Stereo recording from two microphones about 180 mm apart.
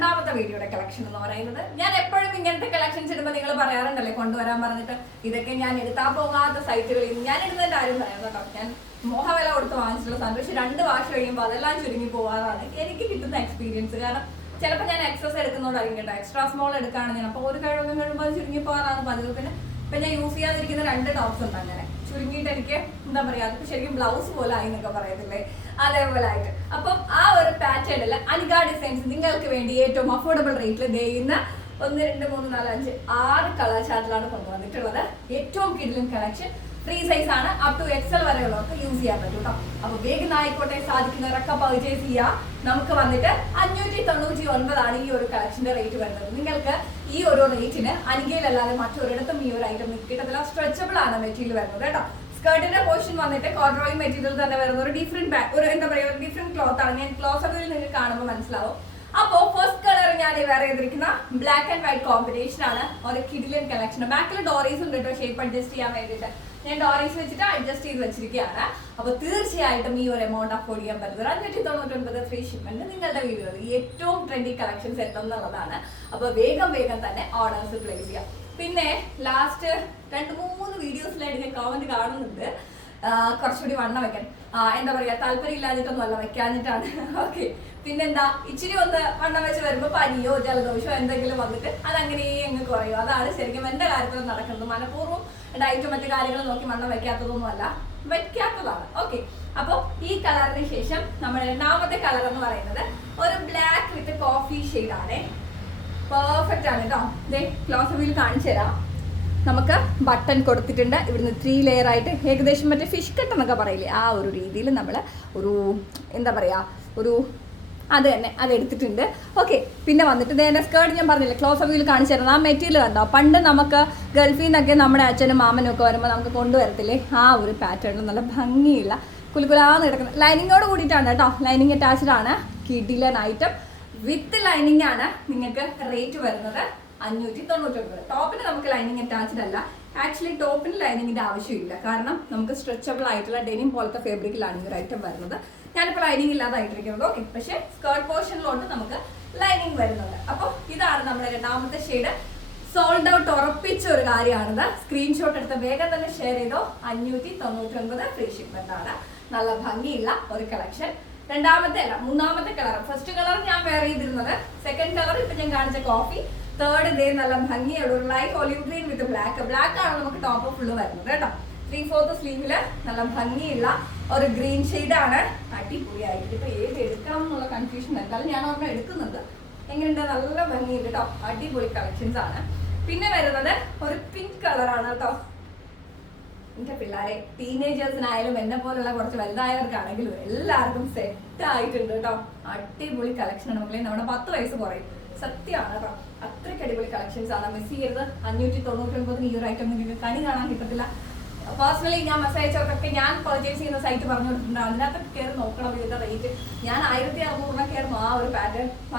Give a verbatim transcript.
രണ്ടാമത്തെ വീഡിയോയുടെ കളക്ഷൻ എന്ന് പറയുന്നത് ഞാൻ എപ്പോഴും ഇങ്ങനത്തെ കളക്ഷൻസ് ഇടുമ്പോൾ നിങ്ങൾ പറയാറുണ്ടല്ലേ കൊണ്ടുവരാൻ പറഞ്ഞിട്ട് ഇതൊക്കെ ഞാൻ എടുത്താൽ പോകാത്ത സൈറ്റുകളിൽ ഞാൻ ഇടുന്നതിന്റെ ആരും പറയാം കേട്ടോ. ഞാൻ മോഹവില കൊടുത്ത് വാങ്ങിച്ചിട്ടുള്ള സാധനം പക്ഷെ രണ്ട് വാഷ് കഴിയുമ്പോൾ അതെല്ലാം ചുരുങ്ങി പോകാറാണ് എനിക്ക് കിട്ടുന്ന എക്സ്പീരിയൻസ്. കാരണം ചിലപ്പോൾ ഞാൻ എക്സസ് എടുക്കുന്നതുകൊണ്ടായിരിക്കും കേട്ടോ, എക്സ്ട്രാ സ്മോൾ എടുക്കുകയാണ് ഞാൻ. അപ്പോൾ ഒരു കഴിവ് കഴിയുമ്പോൾ അത് ചുരുങ്ങി പോകാറാണ് പതിവ്. പിന്നെ ഇപ്പം ഞാൻ യൂസ് ചെയ്യാതിരിക്കുന്ന രണ്ട് ടോപ്സ് ഉണ്ട് അങ്ങനെ ചുരുങ്ങിയിട്ട് എനിക്ക് എന്താ പറയുക അതിപ്പോൾ ശരിക്കും ബ്ലൗസ് പോലെ ആയി എന്നൊക്കെ പറയത്തില്ലേ, അതേപോലെ ആയിട്ട്. അപ്പം ആ ഒരു പാറ്റേണിൽ അനിക ഡിസൈൻസ് നിങ്ങൾക്ക് വേണ്ടി ഏറ്റവും അഫോർഡബിൾ റേറ്റിൽ ചെയ്യുന്ന ഒന്ന് രണ്ട് മൂന്ന് നാല് അഞ്ച് ആറ് കളർ ചാർട്ടിലാണ് കൊണ്ടുവന്നിട്ടുള്ളത്. ഏറ്റവും കിടിലൻ കളക്ഷൻ, ഫ്രീ സൈസ് ആണ്, അപ് ടു എക്സൽ വരെയുള്ളവർക്ക് യൂസ് ചെയ്യാൻ പറ്റും കേട്ടോ. അപ്പൊ വേഗം ആയിക്കോട്ടെ, സാധിക്കുന്നവരൊക്കെ പർച്ചേസ് ചെയ്യാം. നമുക്ക് വന്നിട്ട് അഞ്ഞൂറ്റി തൊണ്ണൂറ്റി ഒൻപതാണ് ഈ ഒരു കളക്ഷന്റെ റേറ്റ് വരുന്നത്. നിങ്ങൾക്ക് ഈ ഒരു റേറ്റിന് അനികയിലല്ലാതെ മറ്റൊരിടത്തും ഈ ഒരു ഐറ്റം കിട്ടത്തില്ല. സ്ട്രെച്ചബിൾ ആണ് മെറ്റീരിയൽ വരുന്നത് കേട്ടോ. സ്കേർട്ടിന്റെ പോർഷൻ വന്നിട്ട് കോർഡ്രോയി മെറ്റീരിയൽ തന്നെ വരുന്ന ഒരു ഡിഫറെന്റ് ബാക്ക് ഒരു എന്താ പറയുക ഒരു ഡിഫറെന്റ് ക്ലോത്ത് ആണ്. ഞാൻ ക്ലോസ് അപ്പിൽ നിങ്ങൾക്ക് കാണുമ്പോൾ മനസ്സിലാവും. അപ്പോ ഫസ്റ്റ് കളർ ഞാൻ വേറെ ചെയ്തിരിക്കുന്ന ബ്ലാക്ക് ആൻഡ് വൈറ്റ് കോമ്പിനേഷൻ ആണ്. ഒരു കിഡിലൻ കളക്ഷൻ. ബാക്കിൽ ഡോറീസ് ഉണ്ട് കേട്ടോ, ഷേപ്പ് അഡ്ജസ്റ്റ് ചെയ്യാൻ വേണ്ടിയിട്ട് ഞാൻ ഡോറീസ് വെച്ചിട്ട് അഡ്ജസ്റ്റ് ചെയ്ത് വെച്ചിരിക്കുകയാണ്. അപ്പൊ തീർച്ചയായിട്ടും ഈ ഒരു എമൗണ്ട് അഫോർഡ് ചെയ്യാൻ പറ്റുന്നത് അഞ്ഞൂറ്റി തൊണ്ണൂറ്റി ഒൻപത് ഫ്രീ ഷിപ്മെന്റ് നിങ്ങളുടെ വീഡിയോയിൽ ഏറ്റവും ട്രെൻഡി കളക്ഷൻസ് എത്തുന്നുള്ളതാണ്. അപ്പൊ വേഗം വേഗം തന്നെ ഓർഡേഴ്സ് പ്ലേസ് ചെയ്യാം. പിന്നെ ലാസ്റ്റ് രണ്ട് മൂന്ന് വീഡിയോസിലായിട്ട് ഞാൻ കമന്റ് കാണുന്നുണ്ട് കുറച്ചുകൂടി വണ്ണം വെക്കാൻ, എന്താ പറയാ താല്പര്യം ഇല്ലാഞ്ഞിട്ടൊന്നും അല്ല, വെക്കാഞ്ഞിട്ടാണ്. ഓക്കെ, പിന്നെന്താ ഇച്ചിരി ഒന്ന് വണ്ണം വെച്ച് വരുമ്പോൾ പനിയോ ജലദോഷമോ എന്തെങ്കിലും വന്നിട്ട് അതങ്ങനെ അങ്ങ് കുറയും. അതാണ് ശരിക്കും എന്റെ കാര്യത്തിൽ നടക്കുന്നത്. മനഃപൂർവ്വം ഡയറ്റും മറ്റു കാര്യങ്ങൾ നോക്കി വണ്ണം വെക്കാത്തതൊന്നും അല്ല, വെക്കാത്തതാണ്. ഓക്കെ, അപ്പോൾ ഈ കളറിന് ശേഷം നമ്മുടെ രണ്ടാമത്തെ കളർ എന്ന് പറയുന്നത് ഒരു ബ്ലാക്ക് വിത്ത് കോഫി ഷെയ്ഡ് ആണ്. പെർഫെക്റ്റ് ആണ് കേട്ടോ. ദേ ക്ലോസ് വ്യൂവിൽ കാണിച്ചു തരാം. നമുക്ക് ബട്ടൺ കൊടുത്തിട്ടുണ്ട്. ഇവിടുന്ന് ത്രീ ലെയർ ആയിട്ട് ഏകദേശം മറ്റേ ഫിഷ് കട്ട് എന്നൊക്കെ പറയില്ലേ ആ ഒരു രീതിയിൽ നമ്മൾ ഒരു എന്താ പറയുക ഒരു അത് തന്നെ അത് എടുത്തിട്ടുണ്ട്. ഓക്കെ, പിന്നെ വന്നിട്ട് നേരെ സ്കേർട്ട് ഞാൻ പറഞ്ഞില്ലേ ക്ലോസ് വ്യൂവിൽ കാണിച്ചു തരുന്നത്. ആ മെറ്റീരിയൽ കണ്ടോ, പണ്ട് നമുക്ക് ഗൾഫിൽ നിന്നൊക്കെ നമ്മുടെ അച്ഛനും മാമനും ഒക്കെ വരുമ്പോൾ നമുക്ക് കൊണ്ടുവരത്തില്ലേ ആ ഒരു പാറ്റേണിൽ നല്ല ഭംഗിയുള്ള കുലുകുലാന്ന് കിടക്കുന്നത് ലൈനിങ്ങോട് കൂടിയിട്ടാണ് കേട്ടോ. ലൈനിങ് അറ്റാച്ച്ഡ് ആണ്. കിഡിലൻ ഐറ്റം വിത്ത് ലൈനിങ് ആണ്. നിങ്ങൾക്ക് റേറ്റ് വരുന്നത് അഞ്ഞൂറ്റി തൊണ്ണൂറ്റി ഒൻപത്. ടോപ്പിന് നമുക്ക് ലൈനിങ് അറ്റാച്ച്ഡ് അല്ല. ആക്ച്വലി ടോപ്പിന് ലൈനിങ്ങിൻ്റെ ആവശ്യമില്ല, കാരണം നമുക്ക് സ്ട്രെച്ചബിൾ ആയിട്ടുള്ള ഡെനിം പോലത്തെ ഫാബ്രിക്കിലാണ് ഈ ഒരു ഐറ്റം വരുന്നത്. ഞാനിപ്പോൾ ലൈനിങ് ഇല്ലാതായിട്ടിരിക്കുന്നത്. ഓക്കെ, പക്ഷേ സ്കേർട്ട് പോർഷനിലോട്ട് നമുക്ക് ലൈനിങ് വരുന്നുണ്ട്. അപ്പോൾ ഇതാണ് നമ്മുടെ രണ്ടാമത്തെ ഷെയ്ഡ്. സോൾഡ് ഔട്ട് ഉറപ്പിച്ച ഒരു കാര്യമാണിത്. സ്ക്രീൻഷോട്ട് എടുത്ത് വേഗം തന്നെ ഷെയർ ചെയ്തോ. അഞ്ഞൂറ്റി തൊണ്ണൂറ്റി ഒൻപത് ഫ്രീ ഷിപ്മെന്റ് ആണ്. നല്ല ഭംഗിയുള്ള ഒരു കളക്ഷൻ. രണ്ടാമത്തെ അല്ല മൂന്നാമത്തെ കളർ. ഫസ്റ്റ് കളർ ഞാൻ വെയർ ചെയ്തിരുന്നത്, സെക്കൻഡ് കളർ ഇപ്പൊ ഞാൻ കാണിച്ച കോഫി, തേർഡ് ഇതേ നല്ല ഭംഗിയുള്ള ഒരു ലൈറ്റ് ഒലിവ് ഗ്രീൻ വിത്ത് ബ്ലാക്ക്. ബ്ലാക്ക് ആണ് നമുക്ക് ടോപ്പ് ഫുള്ള് വരുന്നത് കേട്ടോ. ത്രീ ഫോർത്ത് സ്ലീവില് നല്ല ഭംഗിയുള്ള ഒരു ഗ്രീൻ ഷെയ്ഡാണ്. അടിപൊളിയായിട്ട് ഇപ്പൊ ഏത് എടുക്കണം എന്നുള്ള കൺഫ്യൂഷൻ എന്തായാലും ഞാൻ ഒരെണ്ണം എടുക്കുന്നുണ്ട്. എങ്ങനെയുണ്ട്? നല്ല ഭംഗിയുണ്ട് കേട്ടോ. അടിപൊളി കളക്ഷൻസ് ആണ്. പിന്നെ വരുന്നത് ഒരു പിങ്ക് കളറാണ് കേട്ടോ. എന്റെ പിള്ളേരെ ടീനേജേഴ്സിനായാലും എന്നെ പോലുള്ള കുറച്ച് വലുതായവർക്കാണെങ്കിലും എല്ലാവർക്കും സെറ്റ് ആയിട്ടുണ്ട് കേട്ടോ. അടിപൊളി കളക്ഷൻ ആണ് മക്കളെ. നമ്മുടെ പത്ത് വയസ്സ് കുറയും, സത്യമാണ് കേട്ടോ. അത്രയ്ക്ക് അടിപൊളി കളക്ഷൻസ് ആണ്. മിസ് ചെയ്യരുത്. അഞ്ഞൂറ്റി തൊണ്ണൂറ്റി ഒൻപതിന് ഈ ഒരു ഐറ്റം നിങ്ങൾക്ക് കണി കാണാൻ കിട്ടത്തില്ല. പേഴ്സണലി ഞാൻ മെസ്സേജ് അയച്ചവർക്കൊക്കെ ഞാൻ പർച്ചേസ് ചെയ്യുന്ന സൈറ്റ് പറഞ്ഞു കൊടുത്തിട്ടുണ്ട്. അതിനകത്തൊക്കെ കയറി നോക്കണം ഇതിന്റെ റേറ്റ്. ഞാൻ ആയിരത്തി അറുന്നൂറിനെ കയറും ആ ഒരു പാറ്റേൺ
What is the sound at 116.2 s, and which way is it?
A woman's voice, 20° left (ahead or behind).